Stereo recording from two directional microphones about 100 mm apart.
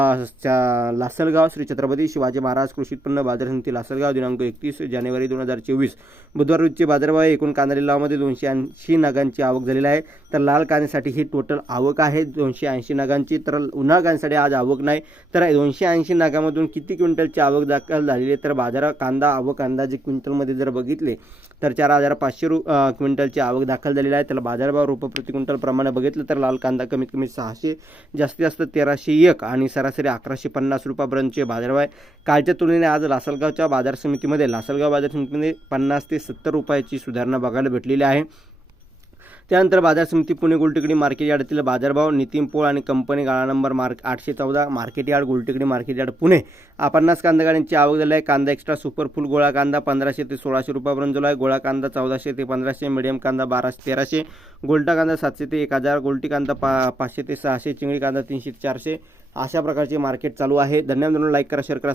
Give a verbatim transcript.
लासलगाव श्री छत्रपती शिवाजी महाराज कृषी उत्पन्न बाजार समिती लासलगाव दिनांक एकतीस जानेवारी दोन हजार चोवीस बुधवार रोजचे बाजारभाव एकूण कांदा लिलावामध्ये दोनशे ऐंशी नगांची आवक झालेली आहे। तर लाल कांद्यासाठी ही टोटल आवक आहे दोनशे ऐंशी नगांची। तर उन्हाळ कांद्यासाठी आज आवक नाही। तर दोनशे ऐंशी नगामधून किती क्विंटलची आवक दाखल झालेली आहे तर बाजारात कांदा आवक अंदाजे क्विंटलमध्ये जर बघितले तर चार हजार पाचशे रु क्विंटलची आवक दाखल झालेली आहे। त्याला बाजारभाव रुपये प्रति क्विंटल प्रमाणे बघितलं तर लाल कांदा कमीत कमी सहाशे जास्तीत जास्त तेराशे एक आणि सरासरी अकराशे पन्नास रुपयापर्यंतचे बाजारभाव आहे। कालच्या तुलनेने आज लासलगावच्या बाजार समितीमध्ये लासलगाव बाजार समितीमध्ये पन्नास ते सत्तर रुपयाची सुधारणा बघायला भेटलेली आहे। त्यानंतर बाजार समिती पुणे गुलटेकडी मार्केट यार्डातील बाजारभाव नितीन पोळ आणि कंपनी गाळा नंबर मार्क आठशे चौदा market yard Gultekdi market yard Pune पन्नास कांदा गाड्यांची आवक झाली आहे। कांदा एक्स्ट्रा सुपर फुल गोळा कांदा पंधराशे ते सोळाशे रुपयापर्यंत झाला आहे। गोळा कांदा चौदाशे ते पंधराशे, मीडियम कांदा बाराशे तेराशे, गोल्टा कांदा सातशे ते एक हजार, गोल्टी कांदा पा पाचशे ते सहाशे, चिंगडी कांदा तीनशे ते चारशे अशा प्रकारचे मार्केट चालू आहे। धन्यवाद। लाईक करा, शेअर करा।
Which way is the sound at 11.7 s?
35° right (ahead or behind).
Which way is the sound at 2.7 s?
25° right (ahead or behind).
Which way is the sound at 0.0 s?
20° right (ahead or behind).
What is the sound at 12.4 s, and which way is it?
Speech, 15° right (ahead or behind).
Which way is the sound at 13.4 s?
35° right (ahead or behind).